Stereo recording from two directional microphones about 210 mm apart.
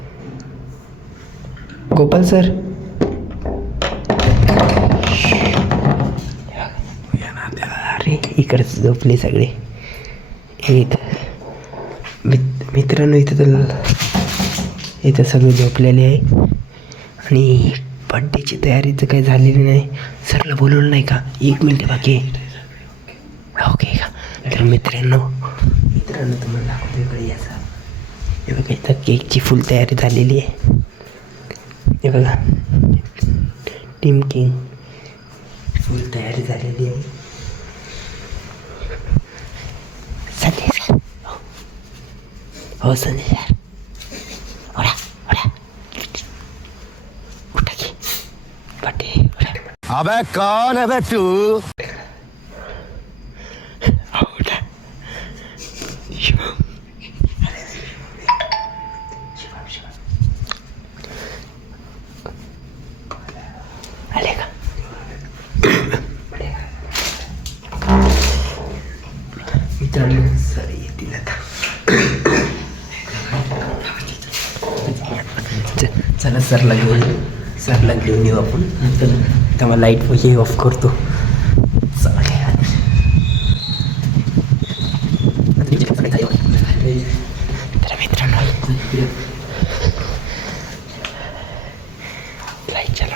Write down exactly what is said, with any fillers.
Gopal sir अरे इकडंच झोपले सगळे. इथं मित्रांनो इथं तर इथं सगळे झोपलेले आहे आणि बड्डेची तयारी तर काही झालेली नाही. सरला बोलवलं नाही का? एक मिनिट बाकी आहे. ओके का? तर मित्रांनो मित्रांनो तुम्हाला दाखवतो इकडे याचा. हे बघा इथं केकची फुल तयारी झालेली आहे. हे बघा टीम किंग फुल तयारी झालेली आहे. संजय सर हो संजय सर ओढा ओढा उठा की बड्डे ओढा. अबे कौन है बे तू? ओढा शिवम शिवम शिवम आले का? मित्रांनो सर येतील आता. चला सरला घेऊन सरला घेऊन येऊ आपण. तर तेव्हा लाईट हे ऑफ करतो. तर मित्रांनो लाईट चला.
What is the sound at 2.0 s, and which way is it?
Speech, 25° right (ahead or behind).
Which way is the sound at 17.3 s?
40° right (ahead or behind).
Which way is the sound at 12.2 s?
5° right (ahead or behind).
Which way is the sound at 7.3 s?
10° right (ahead or behind).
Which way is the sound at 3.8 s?
10° right (ahead or behind).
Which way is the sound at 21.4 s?
25° right (ahead or behind).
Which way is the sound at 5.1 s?
30° right (ahead or behind).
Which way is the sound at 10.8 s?
35° right (ahead or behind).